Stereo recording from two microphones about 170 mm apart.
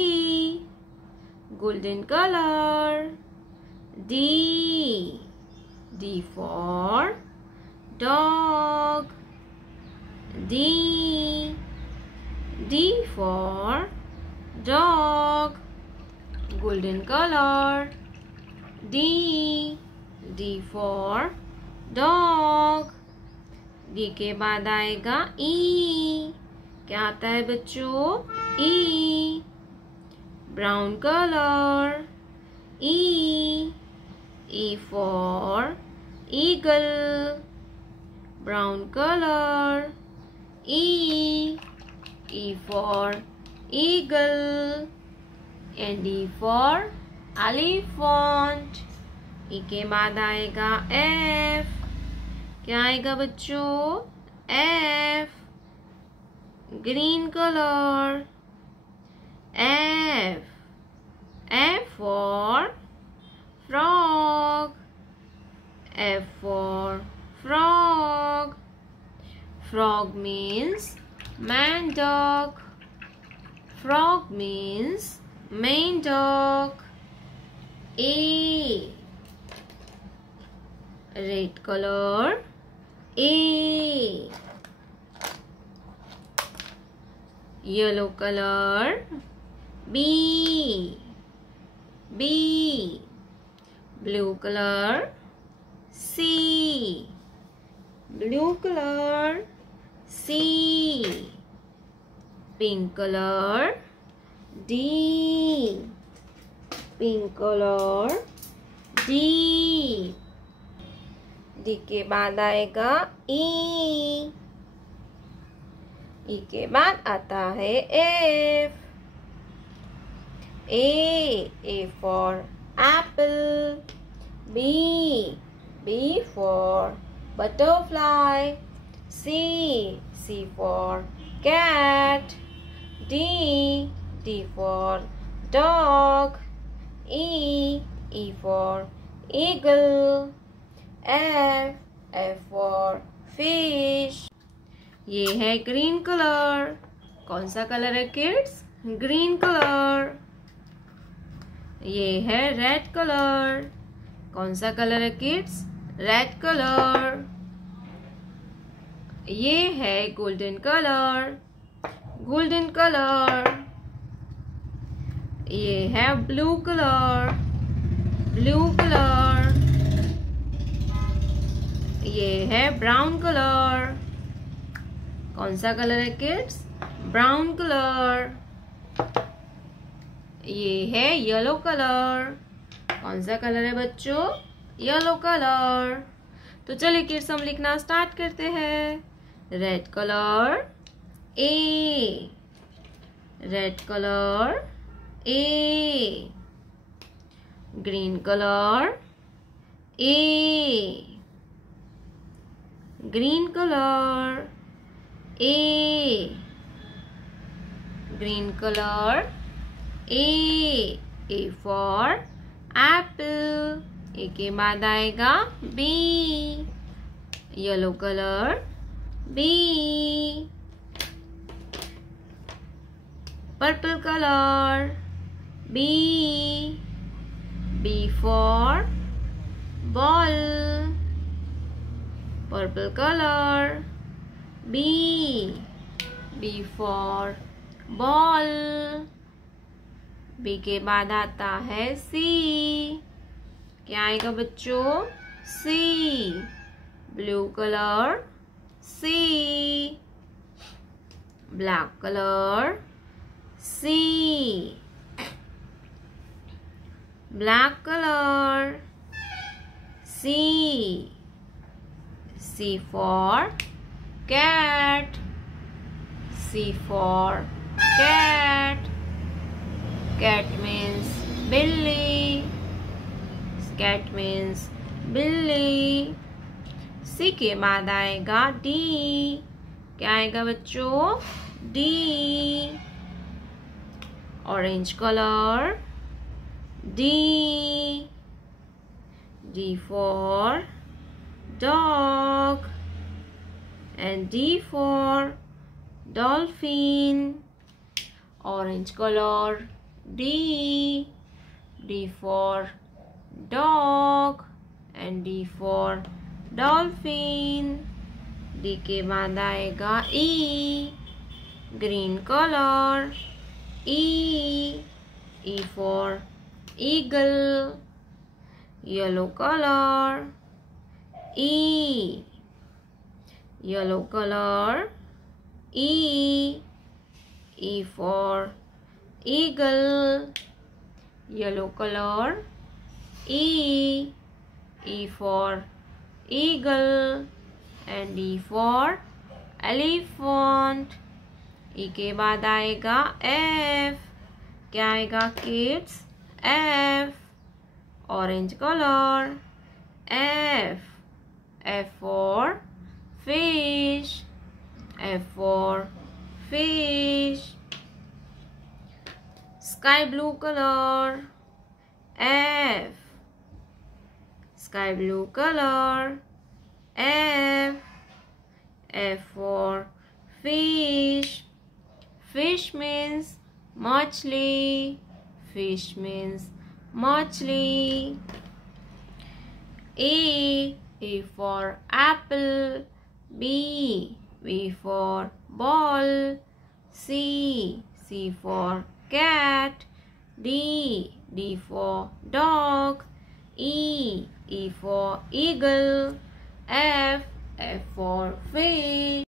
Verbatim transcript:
D, golden color. D, D for dog. D, D for dog, golden color. D, D for dog. D के बाद आएगा E. क्या आता है बच्चों? E, brown color. E, E for eagle, brown color. E, E for eagle. And E for elephant. E के बाद आएगा F. क्या आएगा बच्चों? F, green color. F, F for frog. F for frog. Frog means man dog. Frog means main dog. A, red color. A, yellow color. B, B, blue color. C, blue color. C, pink color. D, pink color. D, D के बाद आएगा E. E के बाद आता है F. A, A for apple. B, B for butterfly. C, C for cat. D, D for dog. E, E for eagle. F, F for fish. ये है green colour. कौन सा कलर है किड्स? Green colour. ये है red colour. कौन सा colour है किड्स? Red colour. ये है गोल्डन कलर. Golden colour. ये है ब्लू कलर. Blue colour. ये है ब्राउन कलर. कौन सा कलर है किड्स? Brown colour. ये है येलो कलर. कौन सा कलर है बच्चों? Yellow colour. तो चलिए किड्स हम लिखना स्टार्ट करते हैं. Red colour. A, red colour. A, green colour. A, green color, A, green color, A, A for apple, A के बाद आएगा B, yellow color, B, purple color, B, B for ball, purple color, B, B for ball, B के बाद आता है C, क्या आएगा बच्चों? C, blue color, C, black color, C, black color, C, C for cat, C for cat, cat means बिल्ली, cat means बिल्ली, C के बाद आएगा D, क्या आएगा बच्चों? D, orange color, D, D for dog, and D for dolphin, orange color, D, D for dog, and D for dolphin, D के बाद आएगा E, green color, E, E for eagle, yellow color, E, yellow color, E, E for eagle, yellow color, E, E for eagle, and E for elephant, E के बाद आएगा F, क्या आएगा kids? F, orange color, F, F for fish, F for fish, sky blue color, F, sky blue color, F, F for fish, fish means machli, fish means machli, A, A for apple, B, B for ball, C, C for cat, D, D for dog, E, E for eagle, F, F for fish.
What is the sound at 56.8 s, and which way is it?
Speech, 5° right (ahead or behind).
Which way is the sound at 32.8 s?
10° right (ahead or behind).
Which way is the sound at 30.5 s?
5° right (ahead or behind).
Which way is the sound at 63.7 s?
5° right (ahead or behind).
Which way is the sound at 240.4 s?
Centre (ahead or behind).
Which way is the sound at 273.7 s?
5° left (ahead or behind).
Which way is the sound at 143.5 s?
10° right (ahead or behind).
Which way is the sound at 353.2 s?
Centre (ahead or behind).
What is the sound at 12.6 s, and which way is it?
Speech, 10° right (ahead or behind).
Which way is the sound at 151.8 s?
5° left (ahead or behind).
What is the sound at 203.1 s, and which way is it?
A woman's voice, 5° right (ahead or behind).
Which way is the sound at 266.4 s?
Centre (ahead or behind).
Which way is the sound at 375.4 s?
Centre (ahead or behind).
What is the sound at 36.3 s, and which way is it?
Speech, 5° right (ahead or behind).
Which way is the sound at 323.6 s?
5° right (ahead or behind).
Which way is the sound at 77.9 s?
10° left (ahead or behind).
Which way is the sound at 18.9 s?
10° left (ahead or behind).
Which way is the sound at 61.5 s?
5° right (ahead or behind).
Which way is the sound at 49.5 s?
5° right (ahead or behind).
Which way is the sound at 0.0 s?
10° right (ahead or behind).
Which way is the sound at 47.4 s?
10° left (ahead or behind).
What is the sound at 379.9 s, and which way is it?
A woman's voice, centre (ahead or behind).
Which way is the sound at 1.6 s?
10° right (ahead or behind).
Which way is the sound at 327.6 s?
Centre (ahead or behind).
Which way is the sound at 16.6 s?
10° left (ahead or behind).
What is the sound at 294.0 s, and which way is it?
Speech, 10° right (ahead or behind).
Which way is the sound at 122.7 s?
20° right (ahead or behind).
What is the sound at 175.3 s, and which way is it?
A woman's voice, 5° left (ahead or behind).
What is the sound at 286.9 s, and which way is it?
Speech, 5° right (ahead or behind).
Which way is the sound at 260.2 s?
Centre (ahead or behind).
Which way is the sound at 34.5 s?
5° right (ahead or behind).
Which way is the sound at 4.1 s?
10° right (ahead or behind).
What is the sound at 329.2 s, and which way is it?
A woman's voice, centre (ahead or behind).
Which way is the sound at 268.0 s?
Centre (ahead or behind).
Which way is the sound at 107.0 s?
5° left (ahead or behind).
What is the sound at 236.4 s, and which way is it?
A woman's voice, 5° left (ahead or behind).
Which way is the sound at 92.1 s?
5° left (ahead or behind).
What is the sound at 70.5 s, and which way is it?
A woman's voice, centre (ahead or behind).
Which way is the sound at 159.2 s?
5° left (ahead or behind).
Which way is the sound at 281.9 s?
Centre (ahead or behind).